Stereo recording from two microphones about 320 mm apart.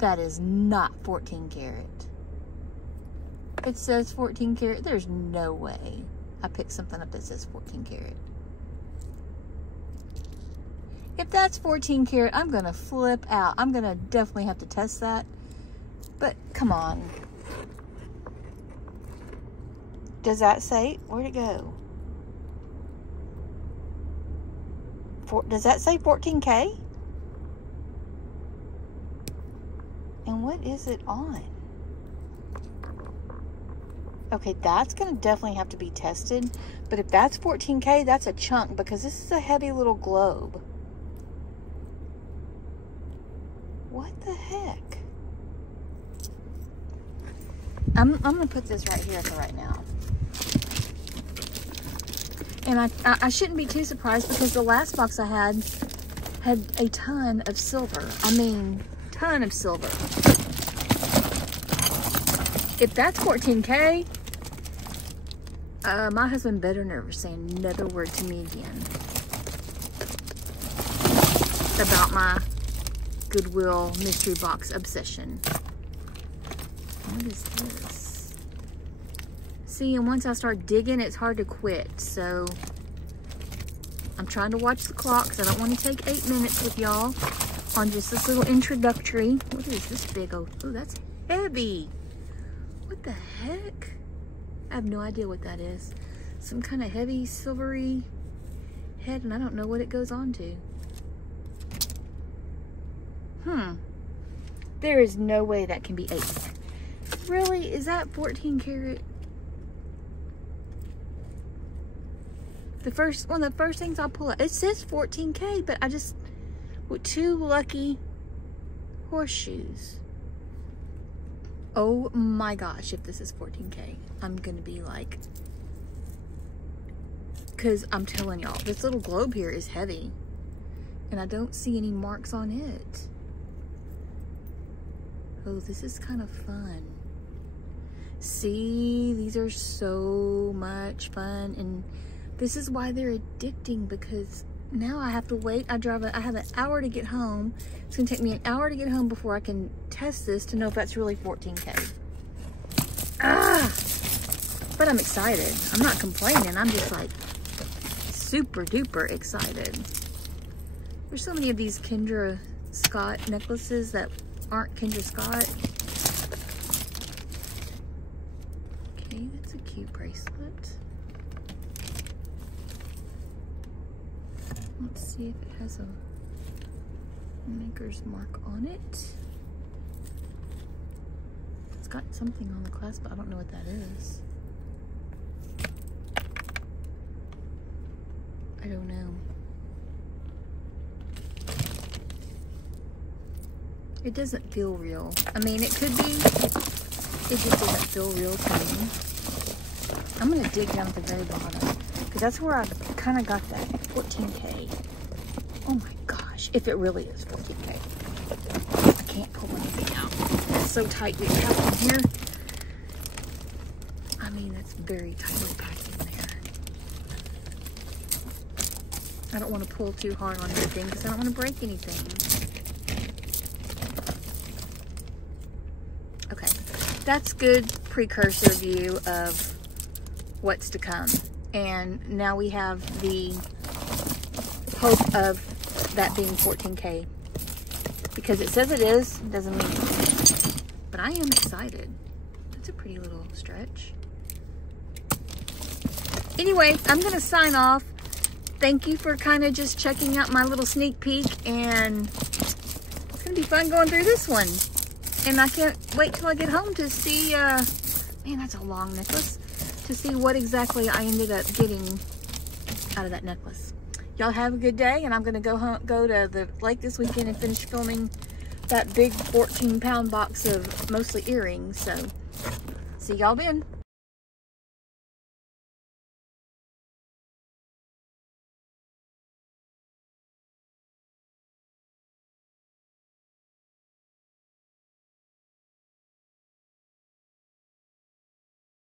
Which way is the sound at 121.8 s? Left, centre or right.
Centre.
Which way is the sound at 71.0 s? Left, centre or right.
Centre.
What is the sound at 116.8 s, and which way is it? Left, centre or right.
Speech, centre.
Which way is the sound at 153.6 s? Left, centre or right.
Centre.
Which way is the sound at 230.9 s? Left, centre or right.
Centre.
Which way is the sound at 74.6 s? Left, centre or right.
Right.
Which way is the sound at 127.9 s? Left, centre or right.
Centre.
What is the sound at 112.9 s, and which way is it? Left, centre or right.
Speech, right.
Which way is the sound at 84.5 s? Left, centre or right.
Centre.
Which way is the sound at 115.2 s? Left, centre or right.
Centre.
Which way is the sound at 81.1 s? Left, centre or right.
Centre.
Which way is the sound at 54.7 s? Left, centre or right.
Centre.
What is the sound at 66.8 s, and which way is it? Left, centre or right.
Speech, centre.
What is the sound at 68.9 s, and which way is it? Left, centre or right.
Computer keyboard, centre.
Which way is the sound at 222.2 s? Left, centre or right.
Centre.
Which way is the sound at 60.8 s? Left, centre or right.
Centre.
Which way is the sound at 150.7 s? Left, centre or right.
Centre.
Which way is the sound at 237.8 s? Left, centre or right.
Centre.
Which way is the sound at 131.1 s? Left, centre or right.
Right.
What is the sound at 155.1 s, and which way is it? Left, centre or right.
A woman's voice, centre.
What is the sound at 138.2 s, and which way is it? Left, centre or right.
Speech, right.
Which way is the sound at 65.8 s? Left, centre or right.
Centre.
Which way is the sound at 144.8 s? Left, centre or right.
Centre.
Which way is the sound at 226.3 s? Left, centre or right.
Centre.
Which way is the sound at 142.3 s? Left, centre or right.
Right.